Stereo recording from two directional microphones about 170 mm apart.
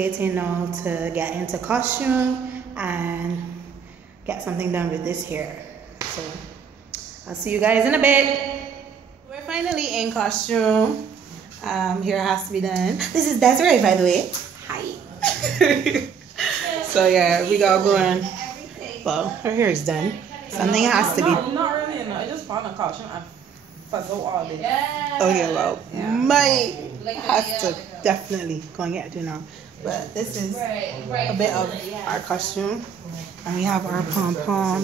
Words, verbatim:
Waiting now to get into costume and get something done with this hair. So I'll see you guys in a bit. We're finally in costume. Um, hair has to be done. This is Desiree, by the way. Hi. So yeah, we got going. Well, her hair is done. Something has to be. Not, not really. No, I just found a costume and fuzzle all day. Okay, well, yeah. My has to definitely go and get it now. But this is a bit of our costume, and we have our pom pom.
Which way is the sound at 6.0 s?
20° right (ahead or behind).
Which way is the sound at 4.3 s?
10° right (ahead or behind).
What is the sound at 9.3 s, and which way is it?
A woman's voice, 5° right (ahead or behind).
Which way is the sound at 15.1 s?
5° left (ahead or behind).